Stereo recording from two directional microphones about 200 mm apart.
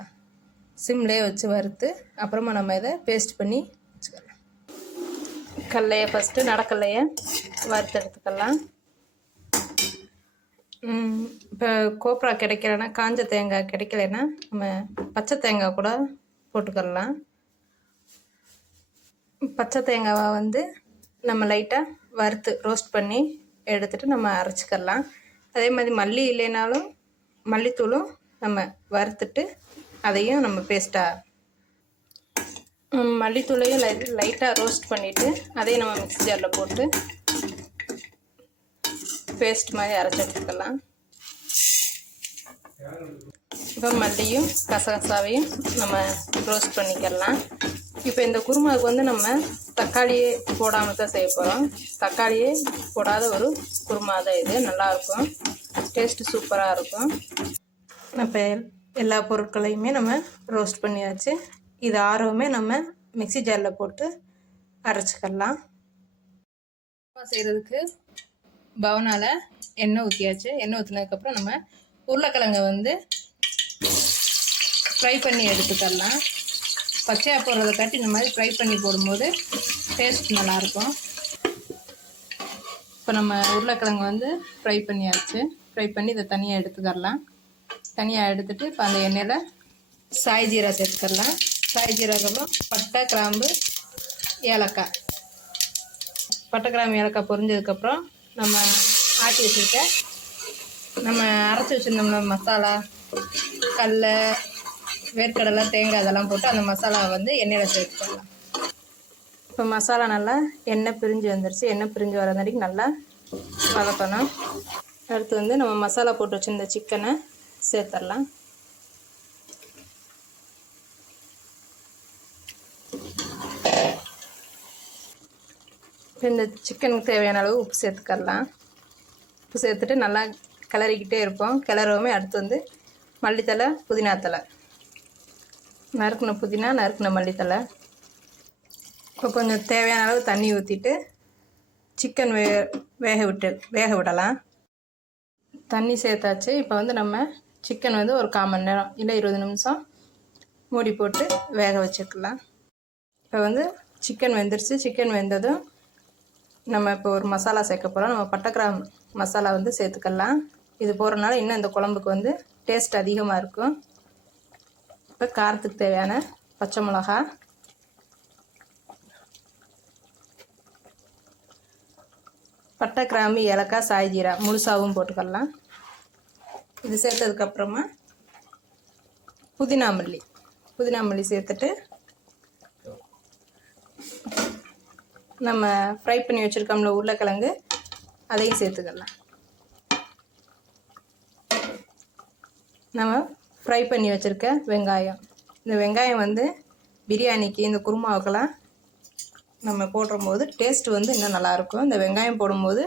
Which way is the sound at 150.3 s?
10° right (ahead or behind).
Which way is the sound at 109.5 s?
Centre (ahead or behind).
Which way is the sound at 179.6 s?
5° right (ahead or behind).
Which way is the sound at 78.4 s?
30° right (ahead or behind).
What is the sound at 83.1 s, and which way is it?
Speech, 5° right (ahead or behind).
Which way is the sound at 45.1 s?
Centre (ahead or behind).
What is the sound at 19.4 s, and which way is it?
A woman's voice, 10° left (ahead or behind).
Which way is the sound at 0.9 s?
15° right (ahead or behind).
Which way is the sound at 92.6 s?
15° right (ahead or behind).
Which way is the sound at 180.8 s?
5° right (ahead or behind).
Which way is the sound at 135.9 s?
Centre (ahead or behind).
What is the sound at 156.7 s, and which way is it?
Speech, 10° right (ahead or behind).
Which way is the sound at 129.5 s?
5° right (ahead or behind).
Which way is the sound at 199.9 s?
35° right (ahead or behind).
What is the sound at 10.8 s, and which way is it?
Speech, 10° left (ahead or behind).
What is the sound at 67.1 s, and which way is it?
Speech, 25° right (ahead or behind).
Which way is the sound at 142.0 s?
5° left (ahead or behind).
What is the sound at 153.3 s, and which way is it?
Speech, 10° right (ahead or behind).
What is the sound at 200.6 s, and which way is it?
A woman's voice, 15° right (ahead or behind).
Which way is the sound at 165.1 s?
10° right (ahead or behind).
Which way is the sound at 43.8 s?
Centre (ahead or behind).